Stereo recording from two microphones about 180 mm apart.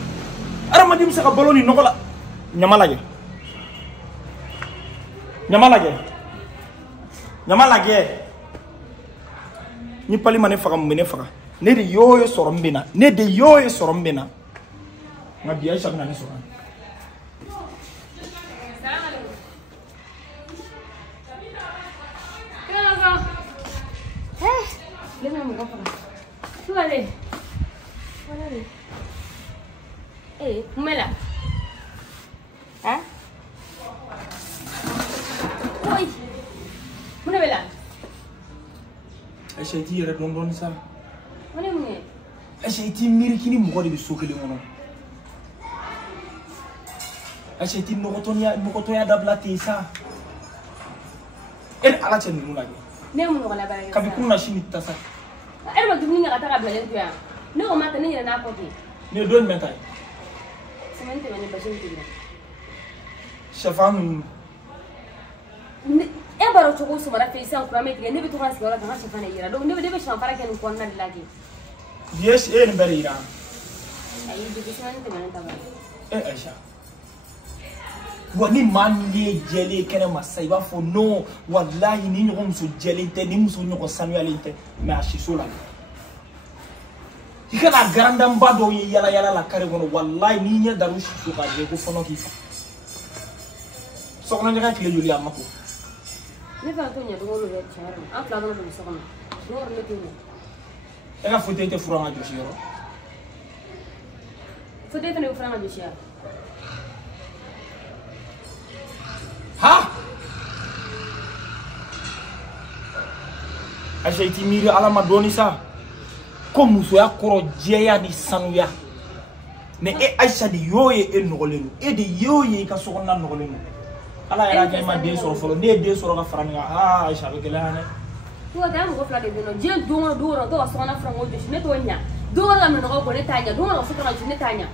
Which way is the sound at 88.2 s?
15° right (ahead or behind).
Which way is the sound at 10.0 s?
5° right (ahead or behind).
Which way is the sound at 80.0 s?
15° right (ahead or behind).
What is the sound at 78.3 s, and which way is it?
Speech, 20° right (ahead or behind).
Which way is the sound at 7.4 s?
10° left (ahead or behind).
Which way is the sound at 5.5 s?
5° right (ahead or behind).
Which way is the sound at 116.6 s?
Centre (ahead or behind).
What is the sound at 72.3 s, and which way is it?
Speech, 20° right (ahead or behind).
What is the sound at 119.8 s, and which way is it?
A man's voice, 15° right (ahead or behind).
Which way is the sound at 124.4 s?
25° right (ahead or behind).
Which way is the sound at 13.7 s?
Centre (ahead or behind).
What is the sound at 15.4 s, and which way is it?
A man's voice, centre (ahead or behind).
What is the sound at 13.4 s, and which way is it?
A man's voice, 15° left (ahead or behind).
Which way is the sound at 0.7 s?
Centre (ahead or behind).